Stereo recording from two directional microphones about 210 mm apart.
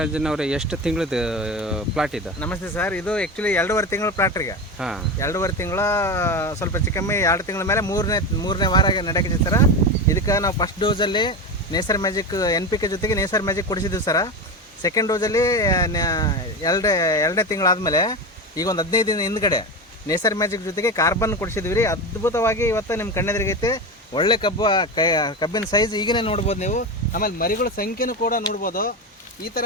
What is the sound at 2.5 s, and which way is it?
Speech, 10° left (ahead or behind).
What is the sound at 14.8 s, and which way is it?
Speech, 15° left (ahead or behind).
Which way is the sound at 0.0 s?
5° right (ahead or behind).